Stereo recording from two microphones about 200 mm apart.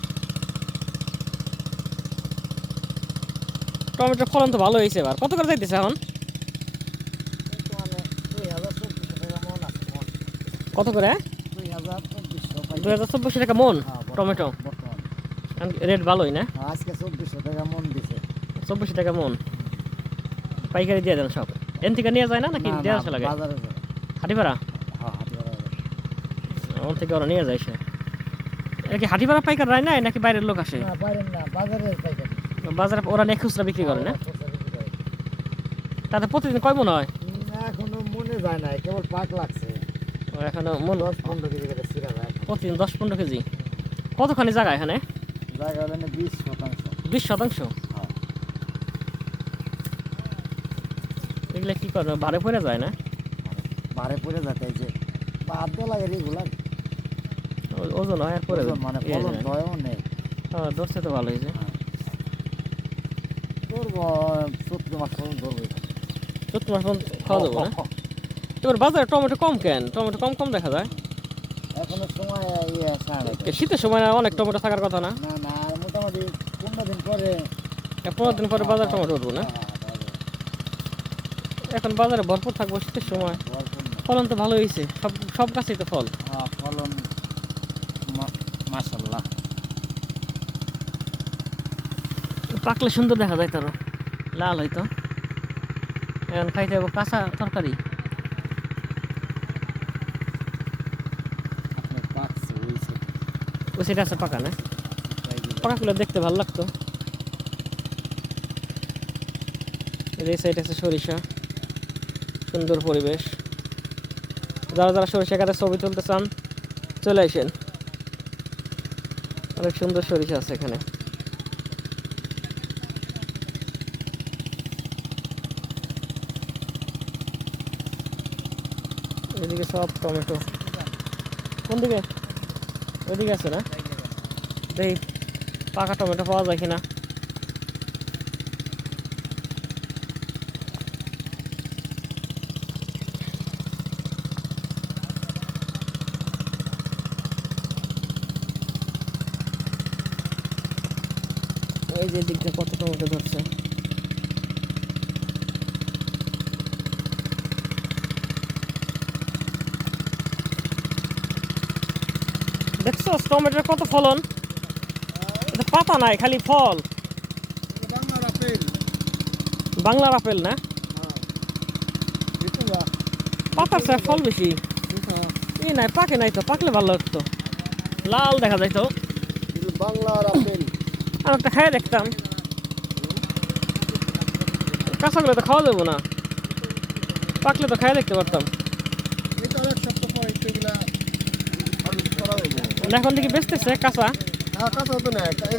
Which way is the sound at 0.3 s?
10° right (ahead or behind).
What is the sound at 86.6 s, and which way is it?
Vehicle, 10° right (ahead or behind).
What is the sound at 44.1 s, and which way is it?
Speech, centre (ahead or behind).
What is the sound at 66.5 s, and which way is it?
Speech, 5° right (ahead or behind).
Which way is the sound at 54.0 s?
15° left (ahead or behind).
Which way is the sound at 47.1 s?
Centre (ahead or behind).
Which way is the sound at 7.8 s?
60° right (ahead or behind).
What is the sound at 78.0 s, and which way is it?
Speech, 5° right (ahead or behind).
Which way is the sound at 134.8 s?
15° right (ahead or behind).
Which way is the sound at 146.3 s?
10° right (ahead or behind).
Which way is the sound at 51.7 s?
5° right (ahead or behind).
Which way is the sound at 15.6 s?
5° right (ahead or behind).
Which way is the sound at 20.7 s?
5° right (ahead or behind).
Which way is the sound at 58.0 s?
10° right (ahead or behind).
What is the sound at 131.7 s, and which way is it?
Speech, centre (ahead or behind).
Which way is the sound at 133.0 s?
15° right (ahead or behind).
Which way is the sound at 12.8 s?
10° right (ahead or behind).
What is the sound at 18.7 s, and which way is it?
Speech, 5° right (ahead or behind).